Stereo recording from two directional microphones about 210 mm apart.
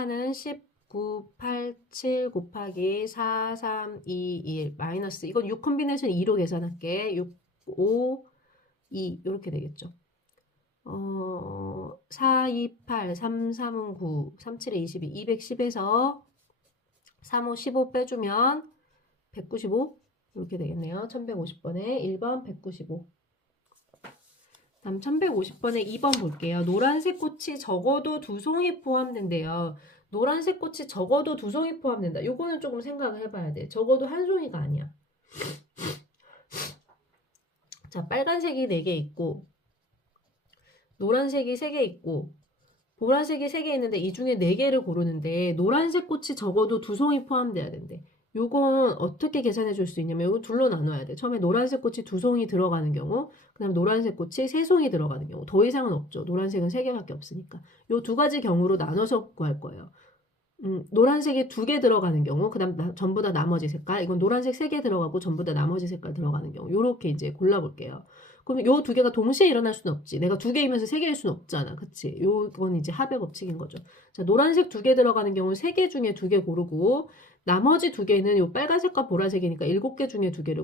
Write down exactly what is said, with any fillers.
는 십구, 팔, 칠 곱하기 사, 삼, 이, 일 마이너스 이건 육 콤비네이션 이로 계산할게. 육, 오, 이 이렇게 되겠죠. 어, 사, 이, 팔, 삼, 삼은 구, 삼, 칠에 이십이, 이백십에서 삼, 오, 십오 빼주면 백구십오 이렇게 되겠네요. 천백오십 번에 일 번 백구십오. 다음 천백오십 번에 이 번 볼게요. 노란색 꽃이 적어도 두 송이 포함된대요. 노란색 꽃이 적어도 두 송이 포함된다. 요거는 조금 생각을 해봐야 돼. 적어도 한 송이가 아니야. 자, 빨간색이 네 개 있고 노란색이 세 개 있고 보라색이 세 개 있는데 이 중에 네 개를 고르는데 노란색 꽃이 적어도 두 송이 포함돼야 된대. 요건 어떻게 계산해 줄 수 있냐면 이거 둘로 나눠야 돼. 처음에 노란색 꽃이 두 송이 들어가는 경우, 그 다음 노란색 꽃이 세 송이 들어가는 경우. 더 이상은 없죠. 노란색은 세 개밖에 없으니까. 요 두 가지 경우로 나눠서 구할 거예요. 음, 노란색이 두 개 들어가는 경우, 그 다음 전부 다 나머지 색깔. 이건 노란색 세 개 들어가고 전부 다 나머지 색깔 들어가는 경우. 요렇게 이제 골라볼게요. 그럼 요 두 개가 동시에 일어날 수는 없지. 내가 두 개이면서 세 개일 수는 없잖아. 그치? 요건 이제 합의 법칙인 거죠. 자, 노란색 두 개 들어가는 경우 세 개 중에 두 개 고르고, 나머지 두 개는 요 빨간색과 보라색이니까 일곱 개 중에 두 개를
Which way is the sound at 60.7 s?
40° left (ahead or behind).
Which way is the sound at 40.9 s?
45° left (ahead or behind).